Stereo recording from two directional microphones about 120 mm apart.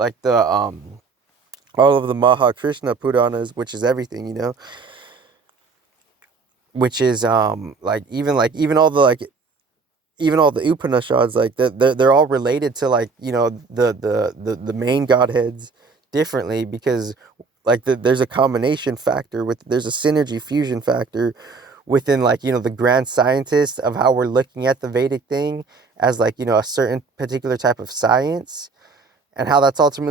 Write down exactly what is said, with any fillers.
like the um all of the Maha Krishna Puranas, which is everything, you know, which is um like even like even all the like even all the Upanishads, like they're they're all related to like, you know, the the the, the main godheads differently, because like the, there's a combination factor with there's a synergy fusion factor within, like, you know, the grand scientists of how we're looking at the Vedic thing as, like, you know, a certain particular type of science, and how that's ultimately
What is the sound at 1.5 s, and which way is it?
Speech, 45° right (ahead or behind).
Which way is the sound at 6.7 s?
35° right (ahead or behind).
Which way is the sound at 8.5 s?
35° right (ahead or behind).